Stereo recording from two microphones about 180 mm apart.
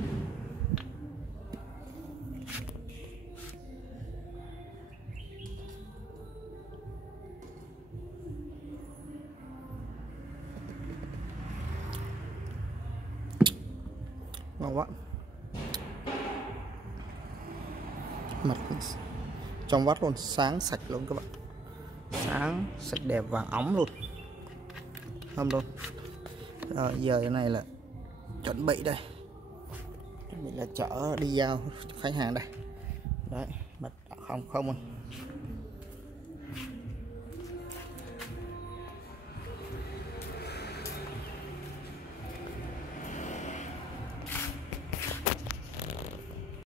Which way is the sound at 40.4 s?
65° left (ahead or behind).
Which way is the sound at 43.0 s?
45° left (ahead or behind).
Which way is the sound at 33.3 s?
5° right (ahead or behind).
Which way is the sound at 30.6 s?
15° right (ahead or behind).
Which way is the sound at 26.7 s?
30° right (ahead or behind).